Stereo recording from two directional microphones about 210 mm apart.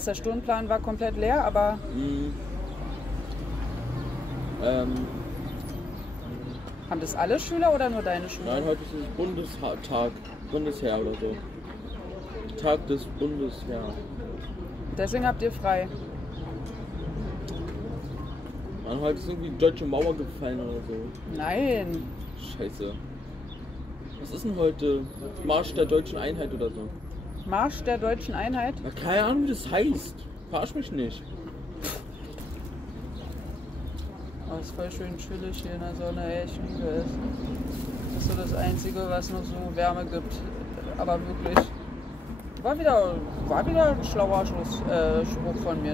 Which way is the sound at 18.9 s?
25° right (ahead or behind).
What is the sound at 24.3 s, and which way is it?
Speech, 25° right (ahead or behind).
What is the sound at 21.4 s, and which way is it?
Speech, 5° right (ahead or behind).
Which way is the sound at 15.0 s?
5° right (ahead or behind).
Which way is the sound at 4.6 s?
25° right (ahead or behind).